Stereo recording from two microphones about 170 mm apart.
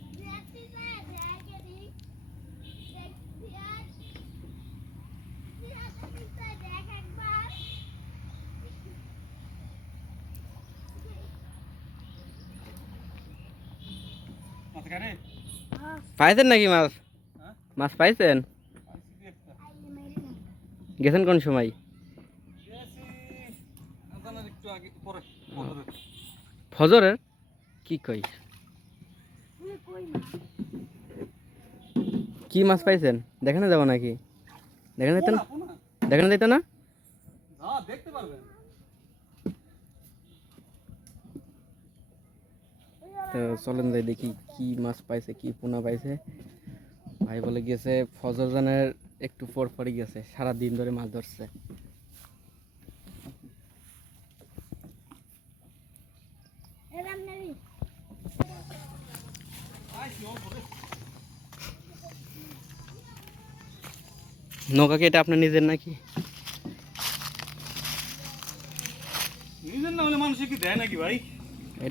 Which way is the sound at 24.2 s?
30° right (ahead or behind).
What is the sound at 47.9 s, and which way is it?
Speech, 25° right (ahead or behind).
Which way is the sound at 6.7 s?
50° left (ahead or behind).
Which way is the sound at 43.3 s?
10° right (ahead or behind).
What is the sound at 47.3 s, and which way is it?
Speech, 30° right (ahead or behind).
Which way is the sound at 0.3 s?
45° left (ahead or behind).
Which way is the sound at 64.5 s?
5° right (ahead or behind).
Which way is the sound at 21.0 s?
5° right (ahead or behind).